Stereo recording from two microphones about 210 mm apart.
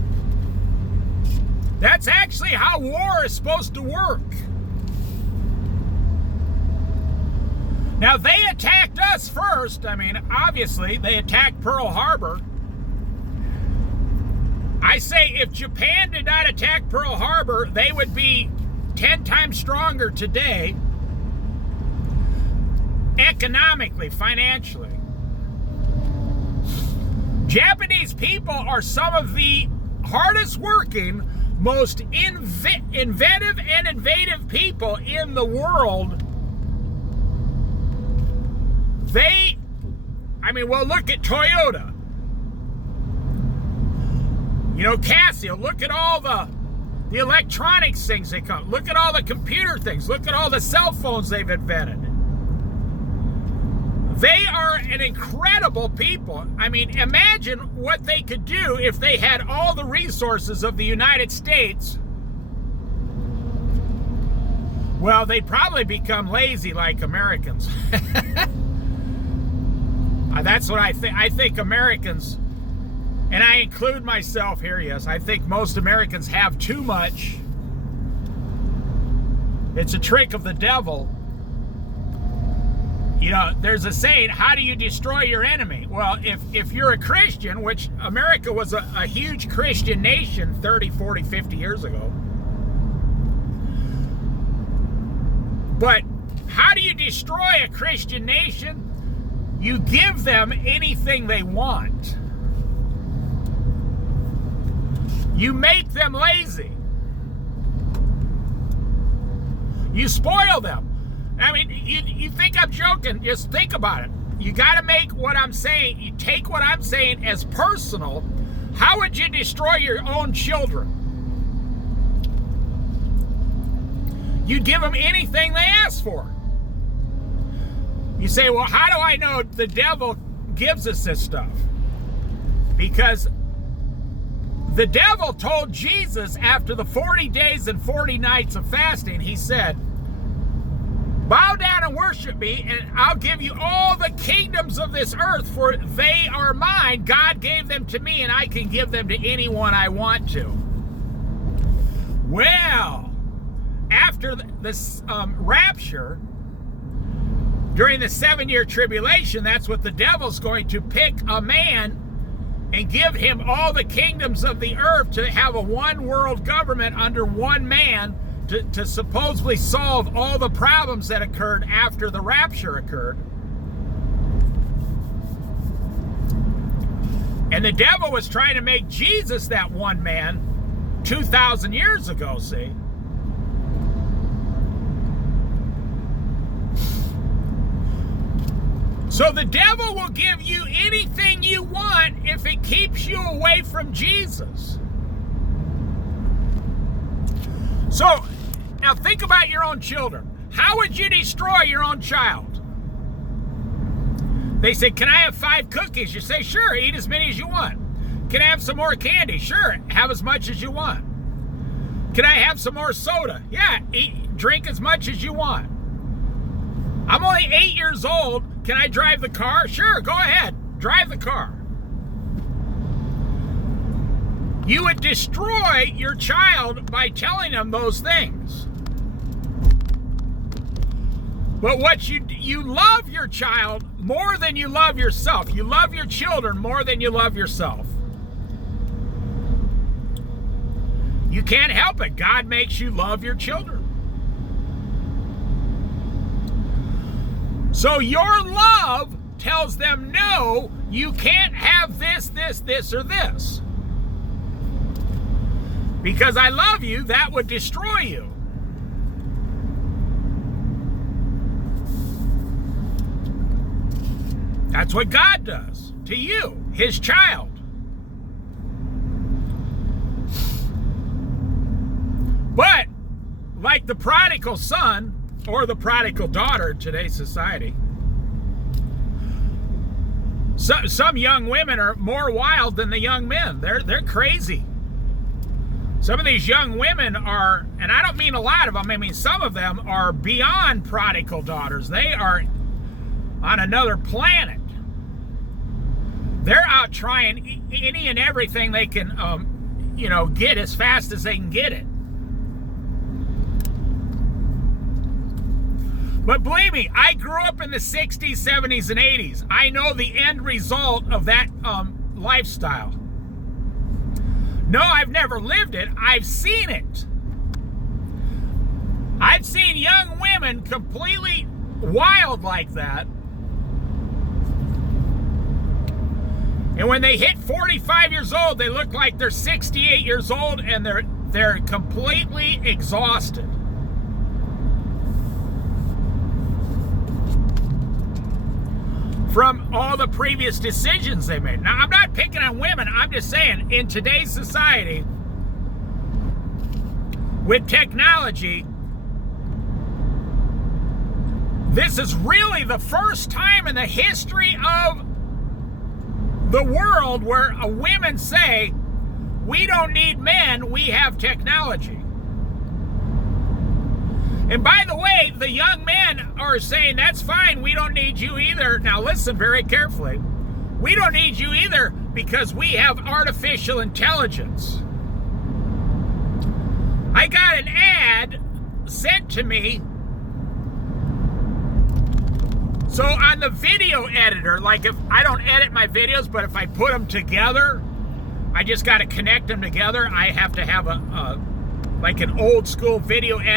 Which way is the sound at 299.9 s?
10° left (ahead or behind).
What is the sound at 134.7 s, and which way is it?
Speech, 15° left (ahead or behind).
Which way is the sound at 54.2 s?
10° left (ahead or behind).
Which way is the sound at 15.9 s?
10° left (ahead or behind).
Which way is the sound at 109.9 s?
15° left (ahead or behind).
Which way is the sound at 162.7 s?
15° left (ahead or behind).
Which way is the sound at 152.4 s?
15° left (ahead or behind).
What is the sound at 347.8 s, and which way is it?
Speech, 10° left (ahead or behind).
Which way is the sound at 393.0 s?
10° left (ahead or behind).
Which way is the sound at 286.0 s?
10° left (ahead or behind).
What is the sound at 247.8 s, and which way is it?
Speech, 15° left (ahead or behind).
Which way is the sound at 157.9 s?
15° left (ahead or behind).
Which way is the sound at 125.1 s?
45° right (ahead or behind).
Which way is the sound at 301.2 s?
10° left (ahead or behind).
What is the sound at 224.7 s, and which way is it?
Speech, 10° left (ahead or behind).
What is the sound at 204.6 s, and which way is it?
Speech, 10° left (ahead or behind).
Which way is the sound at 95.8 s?
15° left (ahead or behind).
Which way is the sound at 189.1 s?
15° left (ahead or behind).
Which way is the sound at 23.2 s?
10° left (ahead or behind).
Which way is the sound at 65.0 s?
15° left (ahead or behind).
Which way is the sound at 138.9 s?
15° left (ahead or behind).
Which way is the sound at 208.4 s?
10° left (ahead or behind).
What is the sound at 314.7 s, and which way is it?
Speech, 10° left (ahead or behind).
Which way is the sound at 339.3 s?
10° left (ahead or behind).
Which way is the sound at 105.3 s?
15° left (ahead or behind).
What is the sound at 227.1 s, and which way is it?
Speech, 10° left (ahead or behind).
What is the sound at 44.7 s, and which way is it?
Speech, 15° left (ahead or behind).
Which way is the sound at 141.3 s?
15° left (ahead or behind).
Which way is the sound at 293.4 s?
10° left (ahead or behind).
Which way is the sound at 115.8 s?
10° left (ahead or behind).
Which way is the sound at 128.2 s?
15° left (ahead or behind).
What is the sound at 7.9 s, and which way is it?
Speech, 15° left (ahead or behind).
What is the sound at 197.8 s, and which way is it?
Speech, 15° left (ahead or behind).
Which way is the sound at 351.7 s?
10° left (ahead or behind).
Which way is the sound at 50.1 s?
10° left (ahead or behind).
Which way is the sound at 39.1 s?
15° left (ahead or behind).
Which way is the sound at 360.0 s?
10° left (ahead or behind).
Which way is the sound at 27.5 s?
15° left (ahead or behind).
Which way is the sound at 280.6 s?
10° left (ahead or behind).